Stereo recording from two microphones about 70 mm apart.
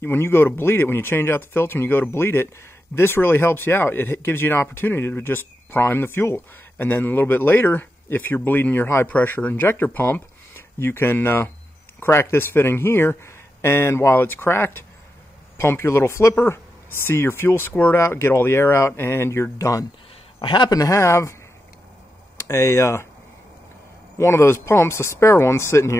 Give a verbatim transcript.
when you go to bleed it, when you change out the filter and you go to bleed it, this really helps you out. It gives you an opportunity to just prime the fuel. And then a little bit later, if you're bleeding your high pressure injector pump, you can uh, crack this fitting here, and while it's cracked, pump your little flipper, see your fuel squirt out, get all the air out, and you're done. I happen to have a uh, one of those pumps, a spare one, sitting here.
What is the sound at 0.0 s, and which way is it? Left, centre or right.
Speech, left.